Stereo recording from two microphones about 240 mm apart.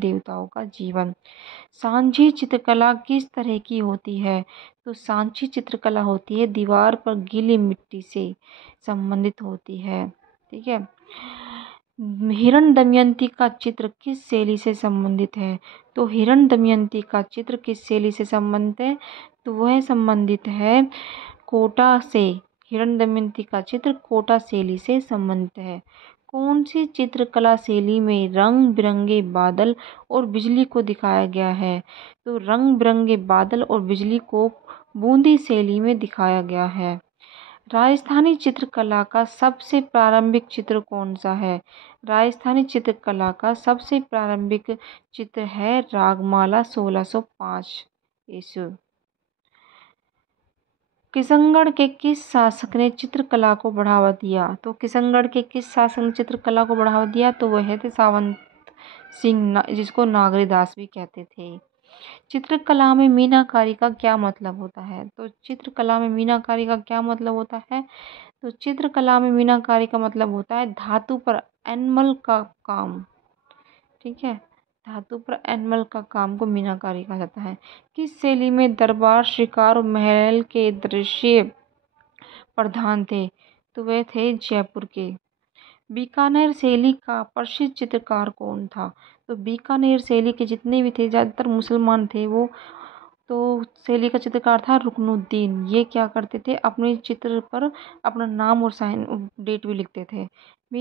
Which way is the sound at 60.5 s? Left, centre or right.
Right.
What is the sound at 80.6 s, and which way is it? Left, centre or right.
A woman's voice, right.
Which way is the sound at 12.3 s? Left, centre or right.
Right.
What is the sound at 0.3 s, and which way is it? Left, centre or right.
A woman's voice, right.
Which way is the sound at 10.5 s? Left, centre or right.
Right.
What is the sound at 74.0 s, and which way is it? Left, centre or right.
A woman's voice, right.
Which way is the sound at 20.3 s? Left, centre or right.
Right.